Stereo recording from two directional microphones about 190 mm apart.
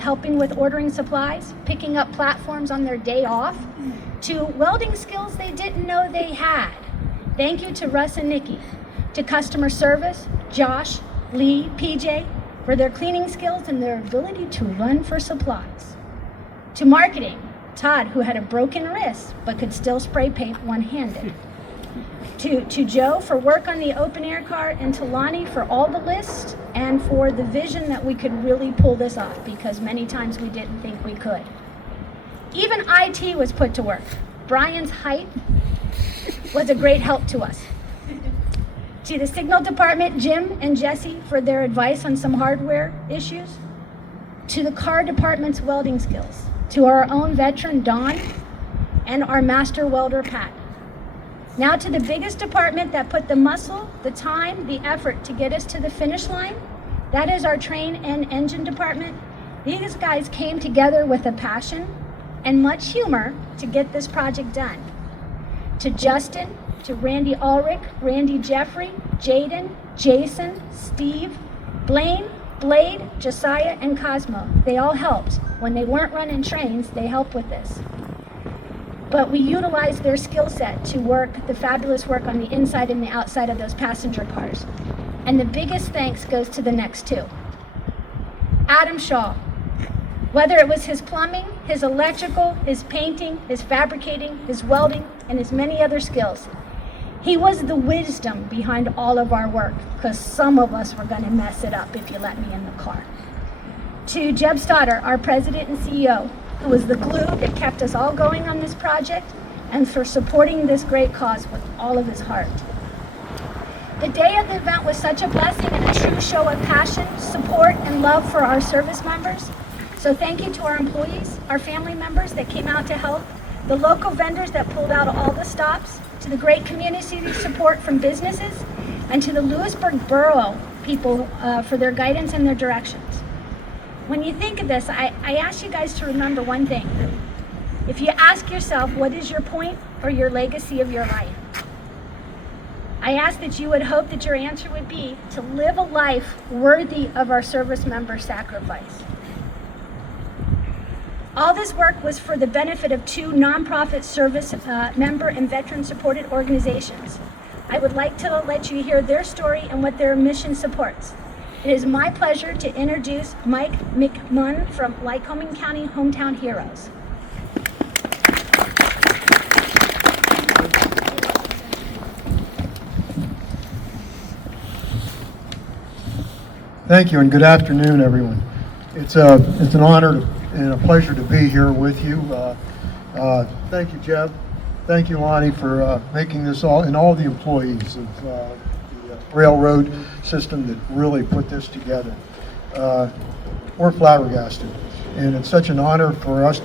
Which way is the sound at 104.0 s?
15° right (ahead or behind).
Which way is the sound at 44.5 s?
15° right (ahead or behind).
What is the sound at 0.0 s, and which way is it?
A woman's voice, 15° right (ahead or behind).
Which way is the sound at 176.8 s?
15° right (ahead or behind).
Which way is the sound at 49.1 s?
15° right (ahead or behind).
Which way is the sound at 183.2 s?
15° right (ahead or behind).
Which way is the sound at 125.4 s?
15° right (ahead or behind).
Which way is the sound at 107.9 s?
15° right (ahead or behind).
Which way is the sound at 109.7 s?
15° right (ahead or behind).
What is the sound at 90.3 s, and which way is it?
A woman's voice, 15° right (ahead or behind).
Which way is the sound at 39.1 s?
15° right (ahead or behind).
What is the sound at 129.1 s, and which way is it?
Speech, 15° right (ahead or behind).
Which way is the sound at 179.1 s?
10° right (ahead or behind).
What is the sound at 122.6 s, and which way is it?
Speech, 10° right (ahead or behind).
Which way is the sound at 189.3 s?
5° left (ahead or behind).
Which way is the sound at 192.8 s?
15° right (ahead or behind).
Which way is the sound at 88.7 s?
15° right (ahead or behind).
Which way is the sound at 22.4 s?
15° right (ahead or behind).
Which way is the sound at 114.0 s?
15° right (ahead or behind).